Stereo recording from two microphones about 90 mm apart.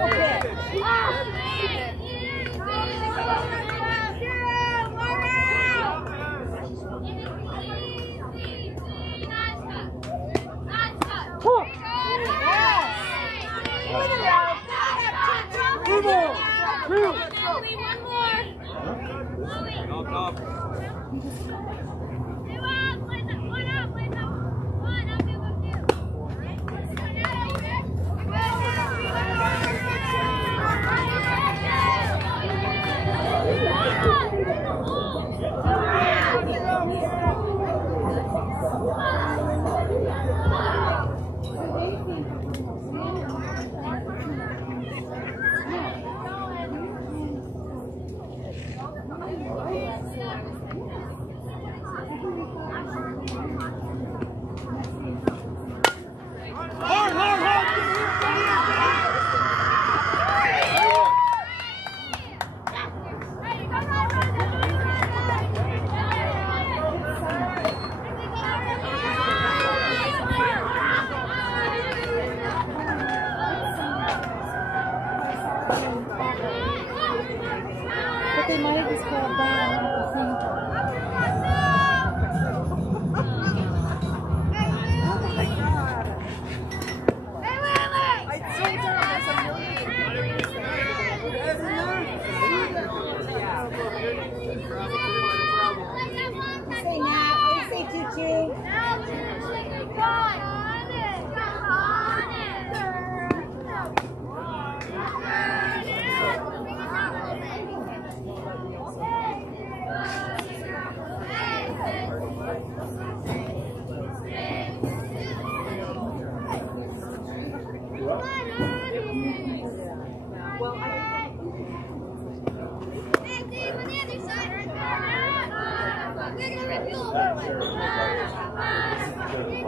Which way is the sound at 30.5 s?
10° left (ahead or behind).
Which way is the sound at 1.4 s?
Centre (ahead or behind).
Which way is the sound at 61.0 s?
15° right (ahead or behind).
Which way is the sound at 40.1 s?
10° left (ahead or behind).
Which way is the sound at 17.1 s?
20° right (ahead or behind).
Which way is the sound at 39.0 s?
15° left (ahead or behind).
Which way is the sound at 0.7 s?
10° left (ahead or behind).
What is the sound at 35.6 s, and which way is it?
Crowd, 15° left (ahead or behind).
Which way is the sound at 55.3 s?
Centre (ahead or behind).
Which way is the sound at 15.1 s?
20° left (ahead or behind).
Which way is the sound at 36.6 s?
20° left (ahead or behind).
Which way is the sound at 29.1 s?
5° right (ahead or behind).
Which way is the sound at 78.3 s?
20° left (ahead or behind).